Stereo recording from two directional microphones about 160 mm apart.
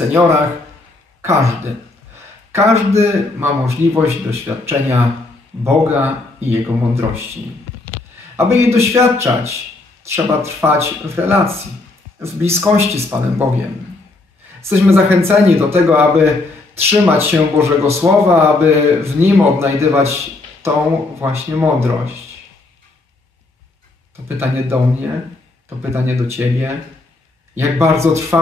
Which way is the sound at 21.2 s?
15° right (ahead or behind).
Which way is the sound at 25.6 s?
15° right (ahead or behind).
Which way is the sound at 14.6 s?
15° right (ahead or behind).